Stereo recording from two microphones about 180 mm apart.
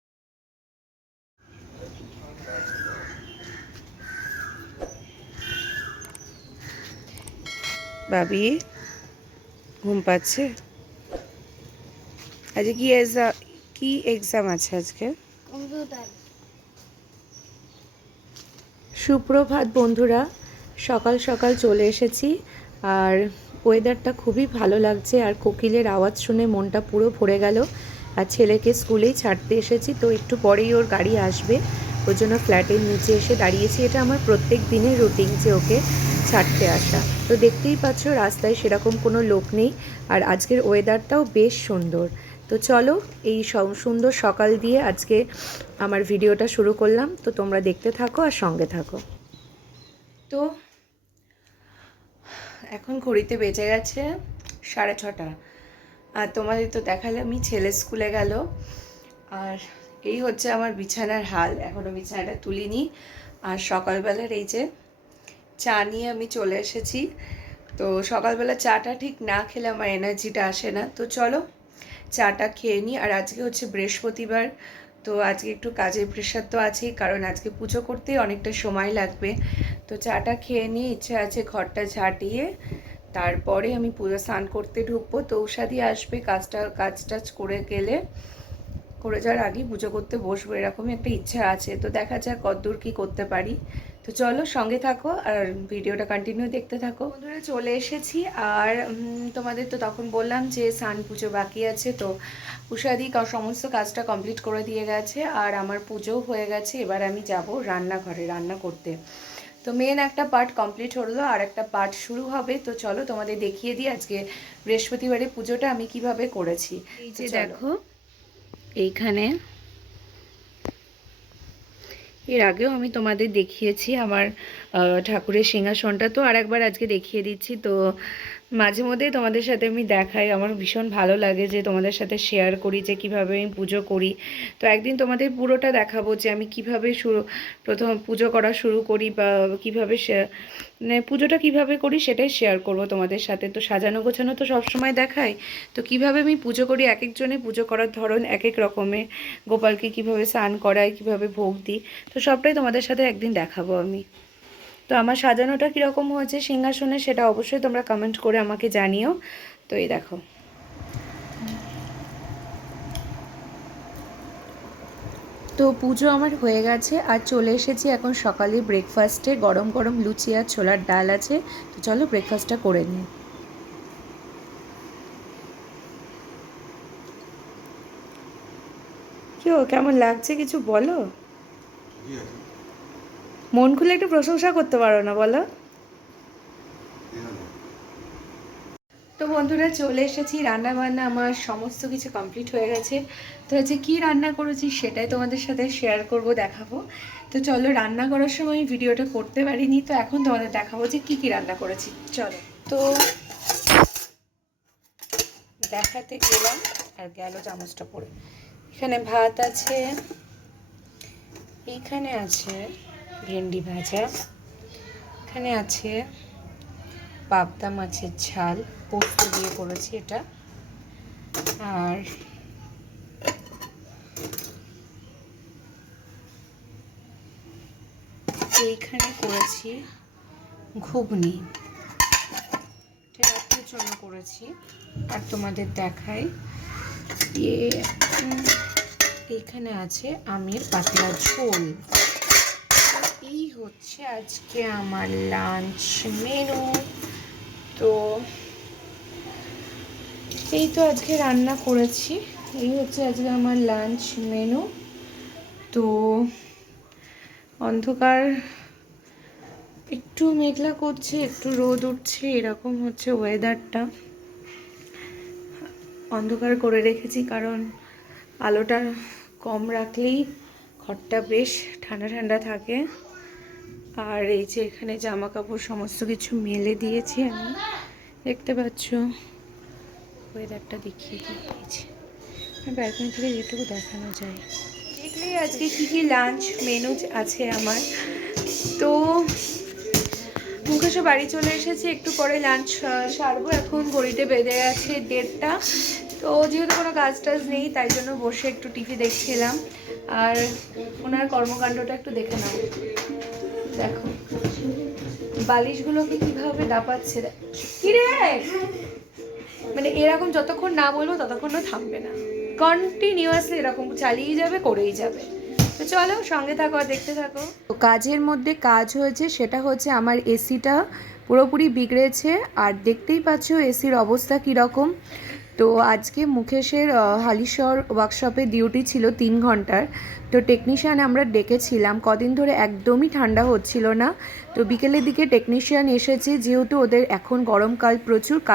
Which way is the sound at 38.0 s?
10° right (ahead or behind).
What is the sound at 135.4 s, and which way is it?
Speech, 45° right (ahead or behind).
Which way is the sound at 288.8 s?
10° left (ahead or behind).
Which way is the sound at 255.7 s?
Centre (ahead or behind).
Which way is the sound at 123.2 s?
5° right (ahead or behind).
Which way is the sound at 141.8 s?
10° right (ahead or behind).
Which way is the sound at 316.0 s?
Centre (ahead or behind).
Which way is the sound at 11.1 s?
Centre (ahead or behind).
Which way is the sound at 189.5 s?
5° left (ahead or behind).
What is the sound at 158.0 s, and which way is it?
Speech, 5° left (ahead or behind).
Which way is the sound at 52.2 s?
5° left (ahead or behind).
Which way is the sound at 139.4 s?
35° right (ahead or behind).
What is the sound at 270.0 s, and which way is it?
Speech, 30° left (ahead or behind).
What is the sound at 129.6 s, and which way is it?
Speech, 10° right (ahead or behind).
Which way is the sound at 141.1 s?
40° right (ahead or behind).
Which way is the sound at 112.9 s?
5° left (ahead or behind).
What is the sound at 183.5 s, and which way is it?
A woman's voice, centre (ahead or behind).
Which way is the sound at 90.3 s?
Centre (ahead or behind).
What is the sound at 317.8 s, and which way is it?
A woman's voice, 20° right (ahead or behind).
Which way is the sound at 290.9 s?
5° left (ahead or behind).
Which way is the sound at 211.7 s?
10° left (ahead or behind).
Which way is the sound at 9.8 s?
5° left (ahead or behind).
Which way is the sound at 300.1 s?
15° right (ahead or behind).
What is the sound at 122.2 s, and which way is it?
Speech, 55° right (ahead or behind).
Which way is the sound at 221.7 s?
5° left (ahead or behind).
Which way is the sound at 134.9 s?
45° right (ahead or behind).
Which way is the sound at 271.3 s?
15° left (ahead or behind).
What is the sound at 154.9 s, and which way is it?
Speech, 5° left (ahead or behind).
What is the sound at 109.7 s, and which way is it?
A woman's voice, centre (ahead or behind).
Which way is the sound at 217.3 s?
5° right (ahead or behind).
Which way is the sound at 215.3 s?
Centre (ahead or behind).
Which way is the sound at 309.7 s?
10° right (ahead or behind).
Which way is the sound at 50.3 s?
10° left (ahead or behind).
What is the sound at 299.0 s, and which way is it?
A woman's voice, 5° left (ahead or behind).